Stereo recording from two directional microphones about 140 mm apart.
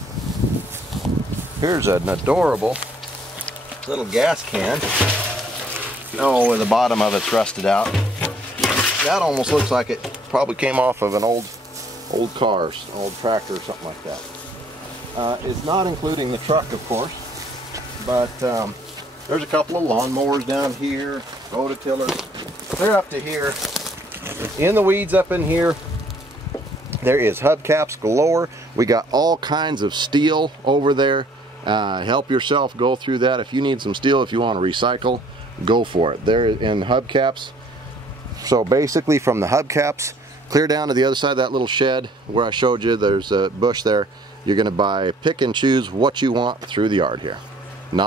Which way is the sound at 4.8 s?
5° left (ahead or behind).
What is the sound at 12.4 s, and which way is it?
Speech, 35° right (ahead or behind).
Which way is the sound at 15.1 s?
35° right (ahead or behind).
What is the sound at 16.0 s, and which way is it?
Speech, 30° right (ahead or behind).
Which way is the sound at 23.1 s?
20° right (ahead or behind).